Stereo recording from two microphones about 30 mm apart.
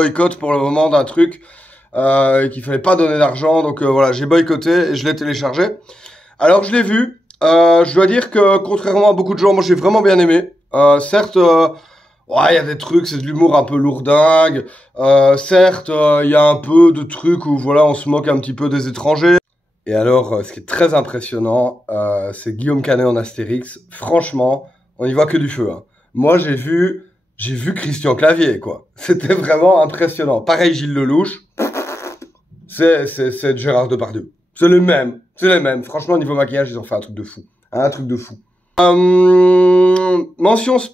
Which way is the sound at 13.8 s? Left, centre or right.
Left.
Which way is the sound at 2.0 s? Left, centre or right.
Left.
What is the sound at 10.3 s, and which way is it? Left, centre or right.
Speech, left.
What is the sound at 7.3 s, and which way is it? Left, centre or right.
Speech, left.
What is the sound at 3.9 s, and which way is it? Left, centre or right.
Speech, left.